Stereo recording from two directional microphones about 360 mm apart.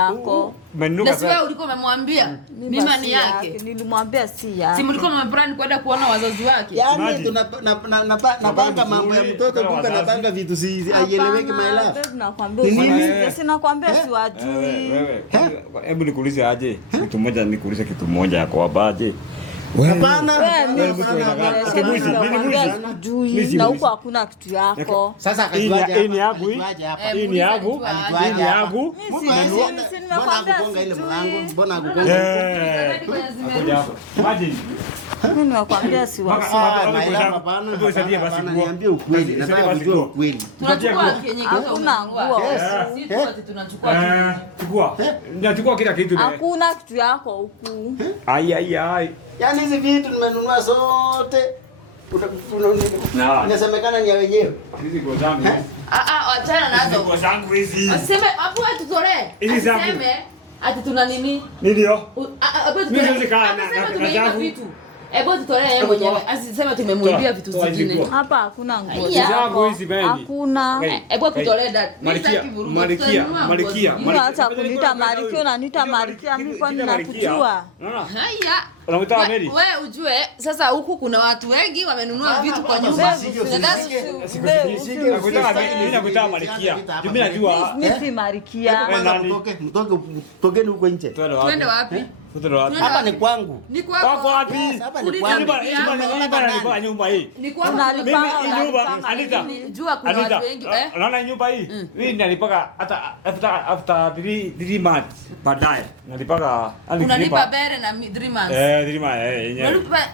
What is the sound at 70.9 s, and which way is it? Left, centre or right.
A woman's voice, centre.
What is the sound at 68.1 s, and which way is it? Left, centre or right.
A woman's voice, left.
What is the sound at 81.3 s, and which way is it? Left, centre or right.
Speech, right.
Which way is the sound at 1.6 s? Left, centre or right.
Right.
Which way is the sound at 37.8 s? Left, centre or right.
Left.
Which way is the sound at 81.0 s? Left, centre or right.
Right.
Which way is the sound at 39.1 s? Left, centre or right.
Right.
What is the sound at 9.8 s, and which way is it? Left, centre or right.
A man's voice, right.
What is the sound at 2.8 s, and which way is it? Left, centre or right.
A man's voice, right.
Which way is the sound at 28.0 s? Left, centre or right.
Right.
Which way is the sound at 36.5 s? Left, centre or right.
Right.